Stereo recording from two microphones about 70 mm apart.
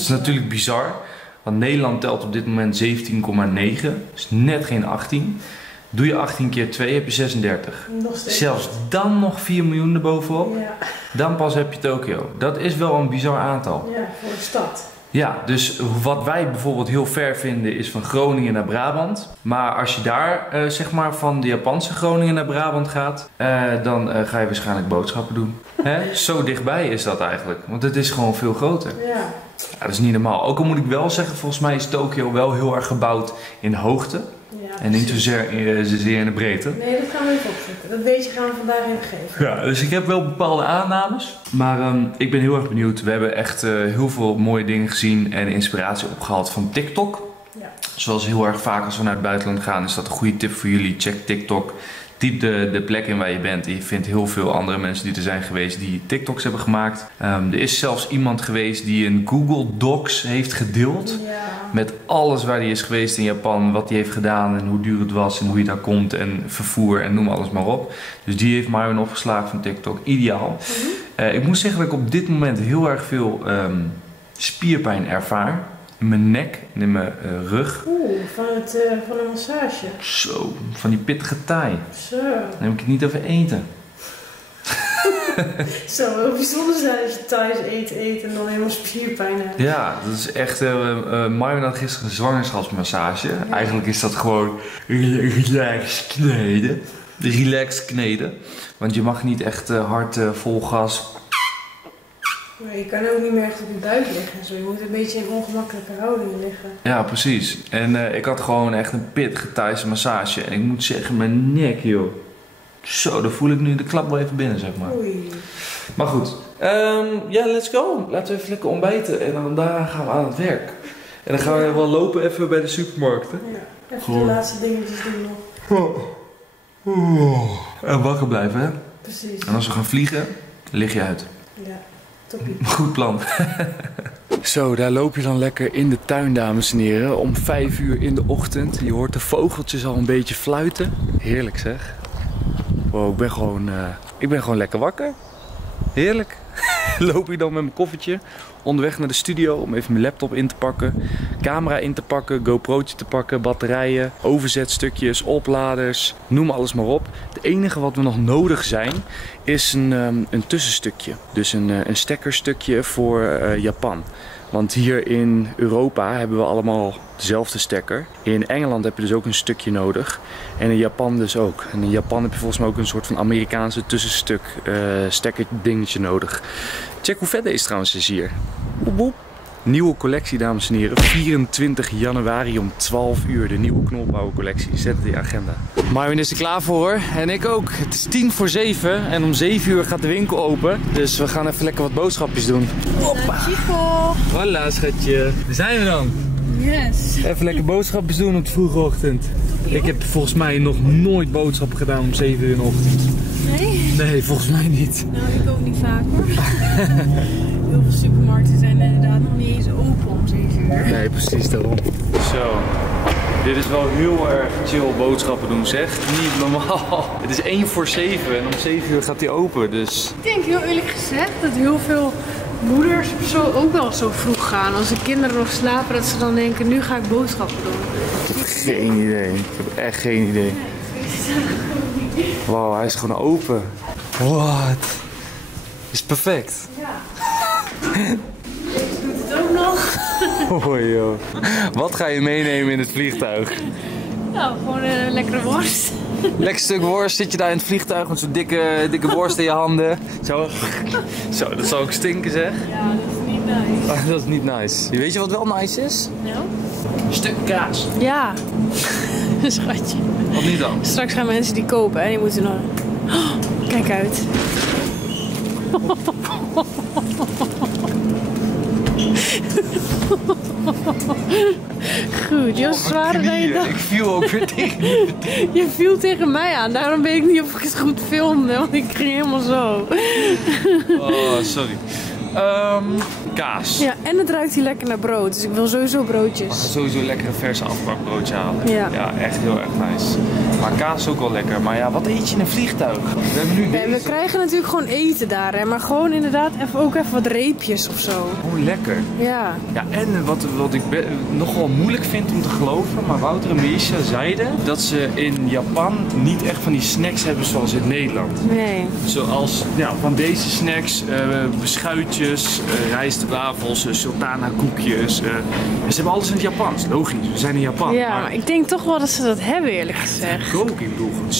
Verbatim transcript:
Dat is natuurlijk bizar, want Nederland telt op dit moment zeventien komma negen, dus net geen achttien. Doe je achttien keer twee heb je zesendertig. Zelfs dan nog vier miljoen erbovenop, ja. Dan pas heb je Tokio. Dat is wel een bizar aantal. Ja, voor de stad. Ja, dus wat wij bijvoorbeeld heel ver vinden is van Groningen naar Brabant. Maar als je daar uh, zeg maar van de Japanse Groningen naar Brabant gaat, uh, dan uh, ga je waarschijnlijk boodschappen doen. Hè? Zo dichtbij is dat eigenlijk, want het is gewoon veel groter. Ja. Ja, dat is niet normaal. Ook al moet ik wel zeggen, volgens mij is Tokio wel heel erg gebouwd in hoogte. Ja, en niet zozeer in, zozeer in de breedte. Nee, dat gaan we even opzoeken. Dat weet je gaan we vandaag even geven. Ja, dus ik heb wel bepaalde aannames. Maar um, ik ben heel erg benieuwd. We hebben echt uh, heel veel mooie dingen gezien en inspiratie opgehaald van TikTok. Ja. Zoals heel erg vaak als we naar het buitenland gaan, is dat een goede tip voor jullie. Check TikTok. Typ de, de plek in waar je bent. En je vindt heel veel andere mensen die er zijn geweest die TikToks hebben gemaakt. Um, er is zelfs iemand geweest die een Google Docs heeft gedeeld. Ja. Met alles waar hij is geweest in Japan. Wat hij heeft gedaan en hoe duur het was en hoe je daar komt. En vervoer en noem alles maar op. Dus die heeft Marwin opgeslagen van TikTok. Ideaal. Mm-hmm. uh, ik moet zeggen dat ik op dit moment heel erg veel um, spierpijn ervaar. In mijn nek en in mijn uh, rug. Oeh, van, het, uh, van een massage. Zo, van die pittige taai. Zo. Dan heb ik het niet over eten. Zo, heel bijzonder zijn als je thuis eten eet en dan helemaal spierpijn hebt. Ja, dat is echt... Uh, uh, Marwin had gisteren een zwangerschapsmassage. Ja. Eigenlijk is dat gewoon relax kneden. Relax kneden. Want je mag niet echt uh, hard uh, vol gas... Maar je kan ook niet meer echt op je buik liggen en zo. Je moet een beetje in ongemakkelijke houding liggen. Ja, precies. En uh, ik had gewoon echt een pittige Thaise massage. En ik moet zeggen, mijn nek, joh. Zo, dan voel ik nu de klap wel even binnen, zeg maar. Oei. Maar goed. Ja, um, yeah, let's go. Laten we even lekker ontbijten. En dan daarna gaan we aan het werk. En dan gaan we wel lopen even bij de supermarkt, hè? Ja, even gewoon de laatste dingetjes doen nog. Oh. Oh. En wakker blijven, hè? Precies. En als we gaan vliegen, lig je uit. Ja. Toppie. Goed plan. Zo, daar loop je dan lekker in de tuin, dames en heren. Om vijf uur in de ochtend. Je hoort de vogeltjes al een beetje fluiten. Heerlijk zeg. Wow, ik ben gewoon, uh, ik ben gewoon lekker wakker. Heerlijk. Loop je dan met mijn koffertje onderweg naar de studio om even mijn laptop in te pakken. Camera in te pakken, GoPro'tje te pakken, batterijen, overzetstukjes, opladers, noem alles maar op. Het enige wat we nog nodig zijn is een, um, een tussenstukje. Dus een, uh, een stekkerstukje voor uh, Japan. Want hier in Europa hebben we allemaal dezelfde stekker. In Engeland heb je dus ook een stukje nodig. En in Japan dus ook. En in Japan heb je volgens mij ook een soort van Amerikaanse tussenstuk uh, stekker dingetje nodig. Check hoe vet deze trouwens is hier. Boep, boep. Nieuwe collectie, dames en heren. vierentwintig januari om twaalf uur. De nieuwe knolbouwen collectie. Zet het in je agenda. Marvin is er klaar voor hoor. En ik ook. Het is tien voor zeven. En om zeven uur gaat de winkel open. Dus we gaan even lekker wat boodschapjes doen. Hoppa. Voilà schatje. Daar zijn we dan. Yes. Even lekker boodschapjes doen op de vroege ochtend. Ik heb volgens mij nog nooit boodschappen gedaan om zeven uur in de ochtend. Nee? Nee, volgens mij niet. Nou, ik ook niet vaak hoor. Heel veel supermarkten zijn inderdaad nog niet eens open om zeven uur. Nee, precies daarom. Zo. Dit is wel heel erg chill boodschappen doen zeg. Niet normaal. Het is één voor zeven en om zeven uur gaat die open, dus... Ik denk heel eerlijk gezegd dat heel veel moeders zo ook wel zo vroeg gaan. Als de kinderen nog slapen, dat ze dan denken, nu ga ik boodschappen doen. Ik heb geen idee. Ik heb echt geen idee. Wow, hij is gewoon open. Wat? Is perfect. Ja. Deze doet het ook nog. Oh joh. Wat ga je meenemen in het vliegtuig? Nou, gewoon een lekkere worst. Lekker stuk worst, zit je daar in het vliegtuig met zo'n dikke, dikke worst in je handen. Zo. Zo, dat zou ook stinken zeg. Ja, dat is niet nice. Dat is niet nice. Weet je wat wel nice is? Nou? Een stuk kaas. Ja. Schatje. Wat niet dan? Straks gaan mensen die kopen en die moeten nog... Oh, kijk uit. Goed, die was zwaarder dan je dacht. Ik viel ook weer tegen je. Je viel tegen mij aan, daarom weet ik niet of ik het goed filmde, want ik ging helemaal zo. Oh, sorry. Um, kaas. Ja, en het ruikt hier lekker naar brood, dus ik wil sowieso broodjes. Ik ga sowieso lekker een verse afbakbroodje halen. Ja. Ja, echt heel erg nice. Maar kaas is ook wel lekker. Maar ja, wat eet je in een vliegtuig? We, hebben nu nee, we krijgen natuurlijk gewoon eten daar, hè? Maar gewoon inderdaad even, ook even wat reepjes of zo. Oh, lekker. Ja. Ja, en wat, wat ik nog wel moeilijk vind om te geloven, maar Wouter en Meisha zeiden dat ze in Japan niet echt van die snacks hebben zoals in Nederland. Nee. Zoals ja, van deze snacks, uh, beschuitjes, uh, rijstwafels, uh, sultana koekjes. Uh, ze hebben alles in het Japans, logisch. We zijn in Japan. Ja, maar ik denk toch wel dat ze dat hebben eerlijk gezegd. Ik ook, ik bedoel,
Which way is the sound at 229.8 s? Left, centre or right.
Centre.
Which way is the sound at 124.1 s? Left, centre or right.
Left.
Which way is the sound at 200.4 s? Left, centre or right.
Left.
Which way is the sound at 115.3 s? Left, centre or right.
Centre.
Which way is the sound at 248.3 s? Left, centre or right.
Centre.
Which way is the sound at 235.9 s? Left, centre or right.
Centre.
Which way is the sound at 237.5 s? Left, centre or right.
Left.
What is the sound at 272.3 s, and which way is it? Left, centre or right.
Speech, left.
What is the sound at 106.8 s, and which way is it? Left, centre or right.
Speech, centre.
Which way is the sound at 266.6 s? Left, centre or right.
Centre.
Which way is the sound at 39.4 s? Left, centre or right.
Centre.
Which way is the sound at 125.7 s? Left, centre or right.
Centre.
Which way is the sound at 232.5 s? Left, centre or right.
Centre.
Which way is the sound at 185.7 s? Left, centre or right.
Centre.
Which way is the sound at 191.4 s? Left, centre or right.
Left.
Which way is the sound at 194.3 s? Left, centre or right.
Centre.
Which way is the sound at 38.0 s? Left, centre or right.
Left.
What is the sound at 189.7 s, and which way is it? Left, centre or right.
Speech, left.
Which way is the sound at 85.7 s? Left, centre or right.
Left.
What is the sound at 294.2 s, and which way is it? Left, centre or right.
Speech, left.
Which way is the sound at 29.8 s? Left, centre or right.
Centre.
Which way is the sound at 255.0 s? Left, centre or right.
Right.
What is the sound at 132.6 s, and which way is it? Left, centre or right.
Speech, centre.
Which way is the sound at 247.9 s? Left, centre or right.
Left.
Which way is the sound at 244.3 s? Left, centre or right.
Centre.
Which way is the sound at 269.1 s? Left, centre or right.
Centre.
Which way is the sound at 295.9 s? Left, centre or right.
Left.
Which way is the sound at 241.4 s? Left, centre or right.
Centre.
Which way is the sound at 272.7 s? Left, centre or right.
Centre.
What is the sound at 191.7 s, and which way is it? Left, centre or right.
Speech, centre.